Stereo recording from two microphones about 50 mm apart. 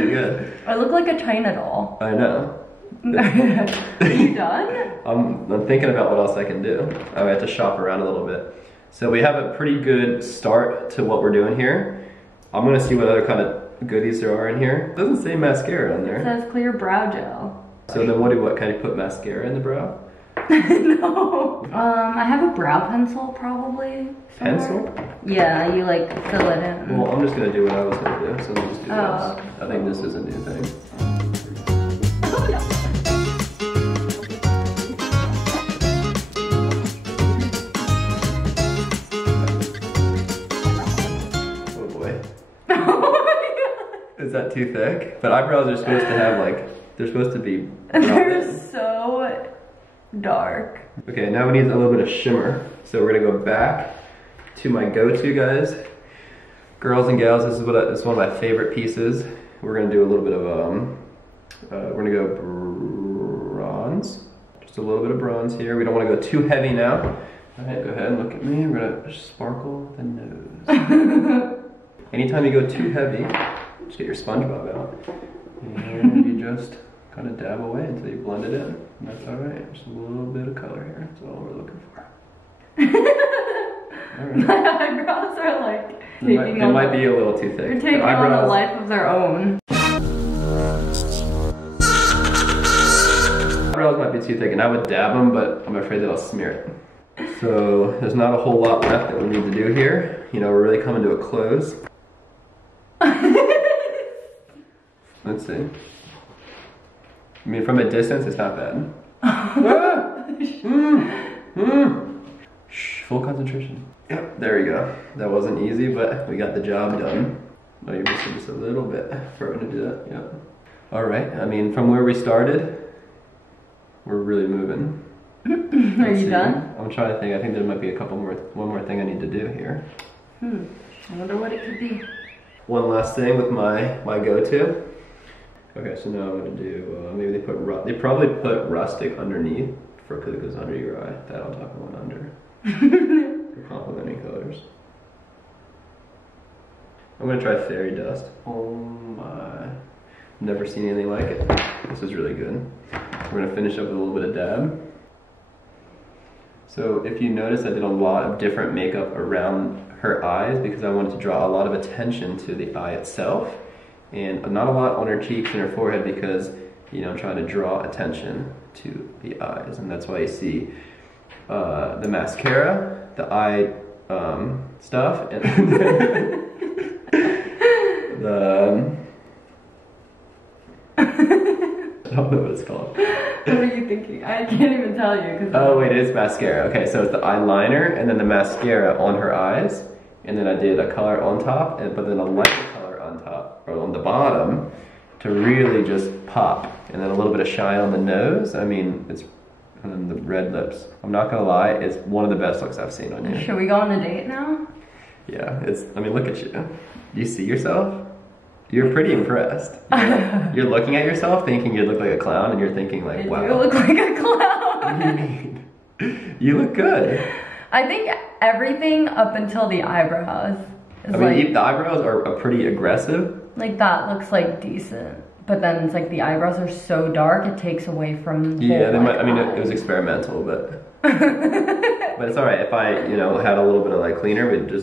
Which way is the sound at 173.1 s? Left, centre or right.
Centre.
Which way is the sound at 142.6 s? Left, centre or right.
Left.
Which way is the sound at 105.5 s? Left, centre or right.
Left.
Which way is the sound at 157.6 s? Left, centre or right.
Left.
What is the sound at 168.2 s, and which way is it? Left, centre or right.
Speech, left.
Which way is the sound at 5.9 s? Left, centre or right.
Left.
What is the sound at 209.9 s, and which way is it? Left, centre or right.
A woman's voice, left.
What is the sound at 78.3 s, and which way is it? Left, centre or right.
A woman's voice, left.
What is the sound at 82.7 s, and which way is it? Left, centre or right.
Laughter, left.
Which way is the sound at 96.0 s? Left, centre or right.
Left.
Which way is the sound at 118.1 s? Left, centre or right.
Left.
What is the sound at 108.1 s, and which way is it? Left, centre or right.
A man's voice, left.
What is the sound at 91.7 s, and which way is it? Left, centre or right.
Music, centre.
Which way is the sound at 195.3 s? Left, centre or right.
Left.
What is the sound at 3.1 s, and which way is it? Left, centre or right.
A woman's voice, left.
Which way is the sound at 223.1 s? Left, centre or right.
Left.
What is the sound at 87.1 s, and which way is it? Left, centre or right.
A woman's voice, left.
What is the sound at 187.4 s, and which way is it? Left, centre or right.
A man's voice, centre.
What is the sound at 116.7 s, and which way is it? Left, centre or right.
Speech, left.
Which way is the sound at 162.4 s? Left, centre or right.
Left.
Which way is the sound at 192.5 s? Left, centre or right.
Left.